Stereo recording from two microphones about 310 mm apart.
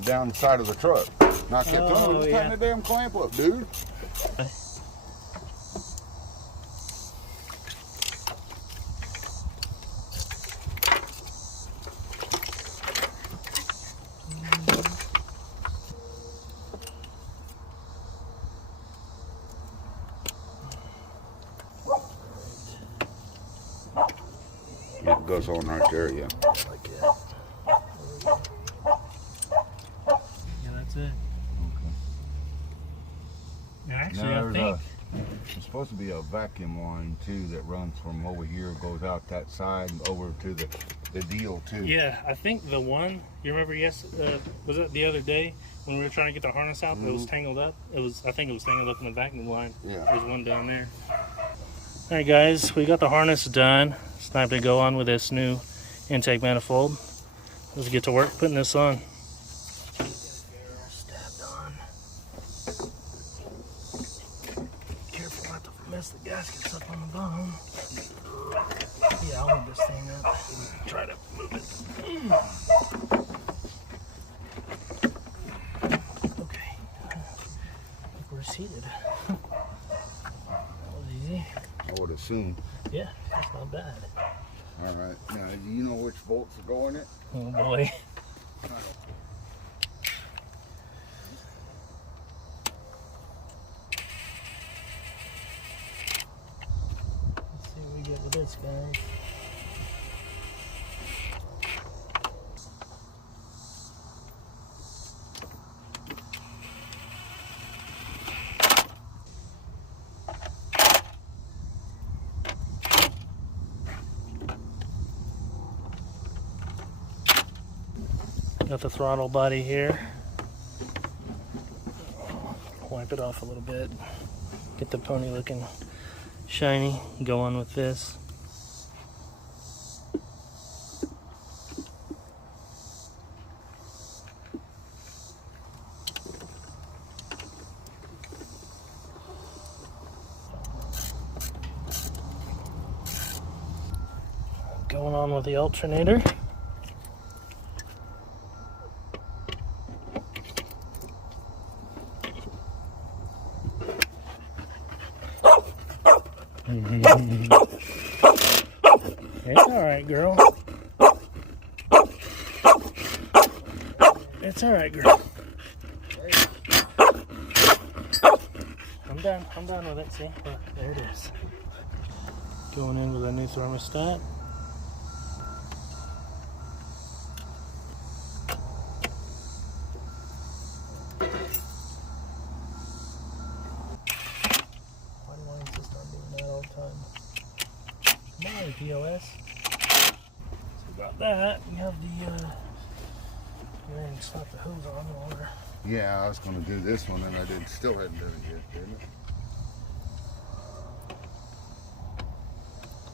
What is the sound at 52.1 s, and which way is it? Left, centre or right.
Speech, centre.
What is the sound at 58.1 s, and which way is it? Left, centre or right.
Speech, left.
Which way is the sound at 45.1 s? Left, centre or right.
Left.